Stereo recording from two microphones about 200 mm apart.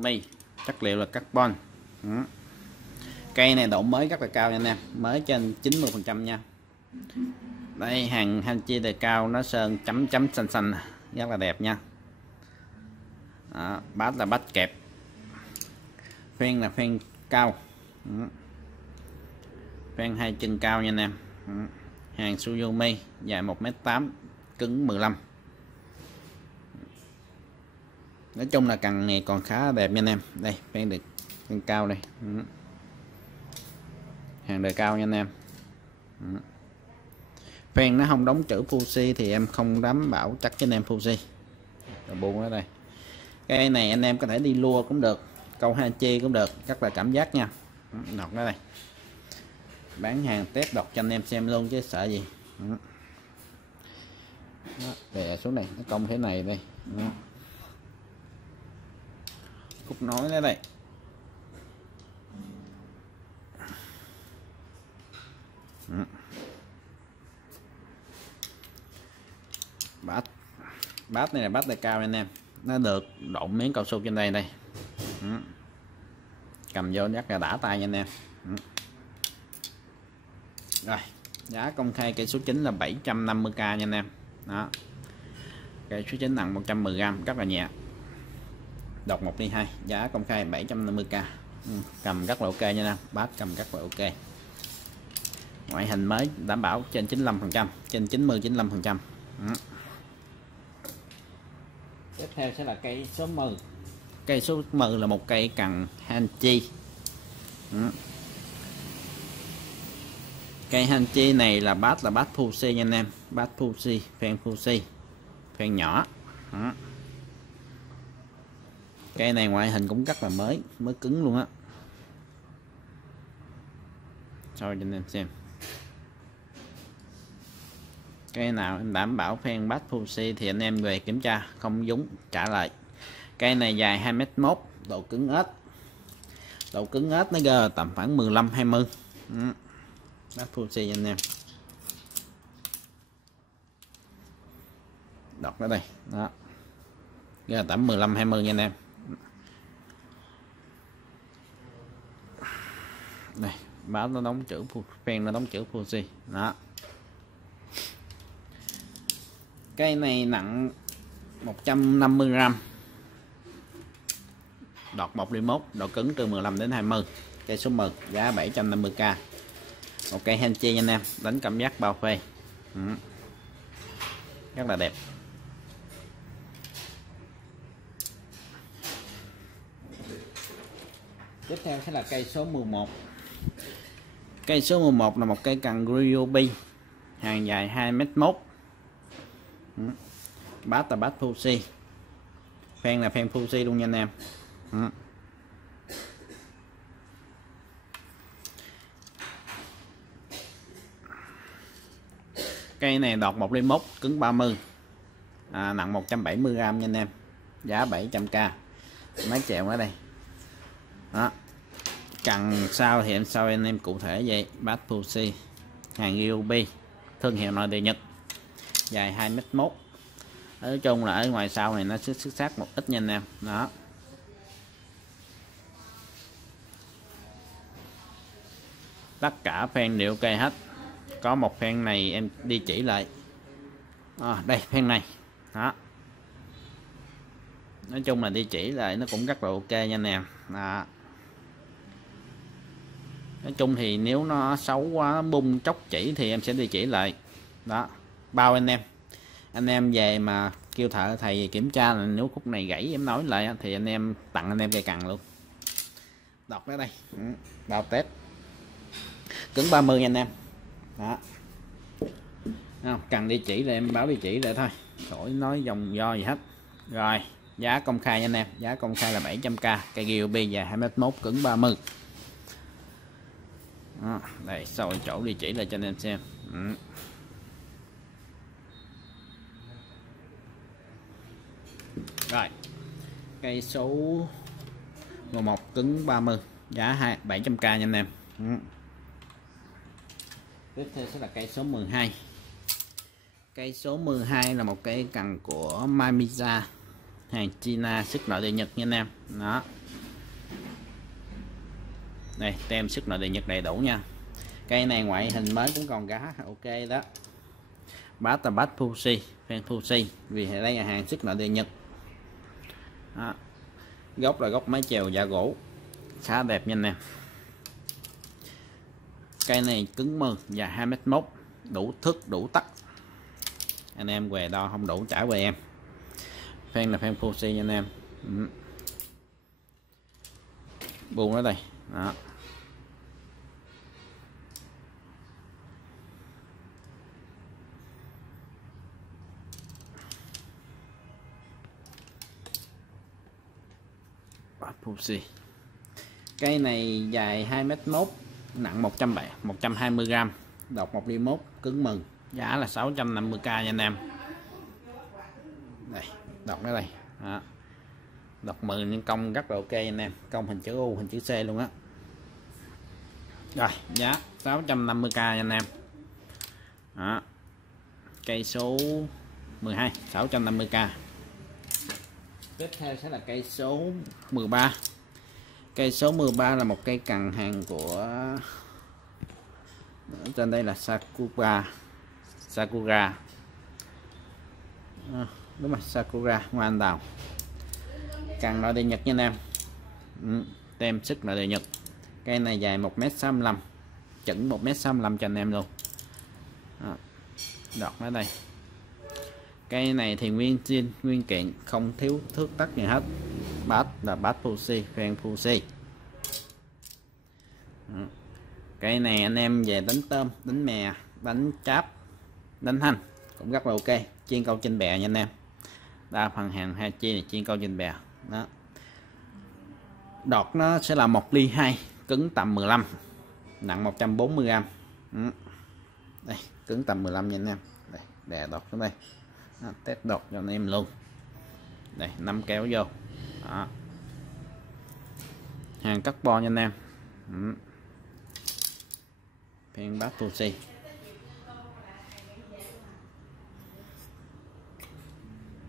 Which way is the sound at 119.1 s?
35° right (ahead or behind).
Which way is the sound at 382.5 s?
Centre (ahead or behind).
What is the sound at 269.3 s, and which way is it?
Speech, 5° right (ahead or behind).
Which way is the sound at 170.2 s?
30° right (ahead or behind).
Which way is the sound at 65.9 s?
30° right (ahead or behind).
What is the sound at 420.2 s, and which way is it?
Speech, 30° right (ahead or behind).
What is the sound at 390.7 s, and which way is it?
Speech, 5° right (ahead or behind).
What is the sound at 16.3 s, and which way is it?
Speech, 25° right (ahead or behind).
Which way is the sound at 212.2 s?
30° right (ahead or behind).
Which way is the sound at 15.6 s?
35° right (ahead or behind).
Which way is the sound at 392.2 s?
25° right (ahead or behind).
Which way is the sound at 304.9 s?
20° right (ahead or behind).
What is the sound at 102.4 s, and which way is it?
Speech, 40° left (ahead or behind).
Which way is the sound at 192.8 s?
35° right (ahead or behind).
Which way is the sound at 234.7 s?
15° right (ahead or behind).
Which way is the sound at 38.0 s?
40° right (ahead or behind).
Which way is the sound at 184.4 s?
35° right (ahead or behind).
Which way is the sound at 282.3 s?
50° left (ahead or behind).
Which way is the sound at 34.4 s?
Centre (ahead or behind).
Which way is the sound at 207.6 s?
10° right (ahead or behind).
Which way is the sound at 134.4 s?
20° right (ahead or behind).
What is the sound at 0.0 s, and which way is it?
Speech, 5° left (ahead or behind).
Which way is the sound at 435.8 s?
25° right (ahead or behind).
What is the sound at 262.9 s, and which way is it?
Speech, 40° left (ahead or behind).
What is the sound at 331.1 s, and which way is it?
Speech, 25° right (ahead or behind).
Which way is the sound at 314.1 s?
30° right (ahead or behind).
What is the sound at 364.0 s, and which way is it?
Speech, 35° left (ahead or behind).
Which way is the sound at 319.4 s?
25° right (ahead or behind).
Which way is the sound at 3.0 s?
5° right (ahead or behind).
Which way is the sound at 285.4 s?
60° left (ahead or behind).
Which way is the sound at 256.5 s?
30° right (ahead or behind).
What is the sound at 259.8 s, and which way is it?
Speech, 5° right (ahead or behind).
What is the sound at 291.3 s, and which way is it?
Speech, 55° left (ahead or behind).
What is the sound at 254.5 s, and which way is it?
Speech, 25° right (ahead or behind).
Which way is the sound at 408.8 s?
10° right (ahead or behind).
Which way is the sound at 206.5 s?
20° right (ahead or behind).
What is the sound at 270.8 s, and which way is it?
Speech, 20° left (ahead or behind).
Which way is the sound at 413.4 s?
20° right (ahead or behind).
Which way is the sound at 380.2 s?
25° right (ahead or behind).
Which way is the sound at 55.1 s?
25° left (ahead or behind).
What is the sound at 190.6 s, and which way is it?
Speech, 30° right (ahead or behind).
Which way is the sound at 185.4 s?
20° right (ahead or behind).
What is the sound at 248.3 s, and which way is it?
Speech, 25° right (ahead or behind).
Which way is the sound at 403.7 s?
15° right (ahead or behind).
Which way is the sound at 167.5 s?
25° right (ahead or behind).